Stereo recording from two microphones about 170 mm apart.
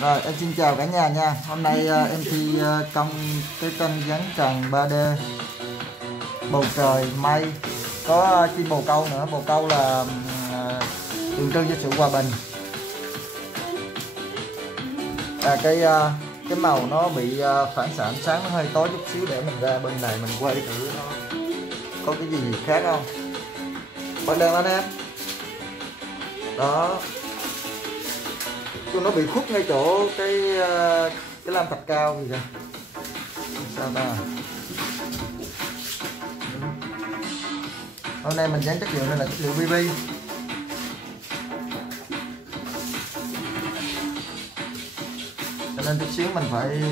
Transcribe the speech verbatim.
Rồi em xin chào cả nhà nha. Hôm nay uh, em thi uh, công cái tranh dán trần ba D bầu trời mây, có uh, chim bồ câu nữa. Bồ câu là uh, tượng trưng cho sự hòa bình. À, cái uh, cái màu nó bị uh, phản xạ ánh sáng nó hơi tối chút xíu, để mình ra bên này mình quay thử nó có cái gì khác không. Bật đèn lên em. Đó, nó bị khuất ngay chỗ cái cái lam thạch cao gì kìa. Sao ta? Hôm nay mình dán chất liệu này là chất liệu bê bê. Cho nên chút xíu mình phải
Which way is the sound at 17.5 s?
5° left (ahead or behind).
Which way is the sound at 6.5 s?
15° left (ahead or behind).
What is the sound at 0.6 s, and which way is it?
Speech, 15° left (ahead or behind).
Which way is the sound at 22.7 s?
15° left (ahead or behind).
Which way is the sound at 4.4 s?
20° left (ahead or behind).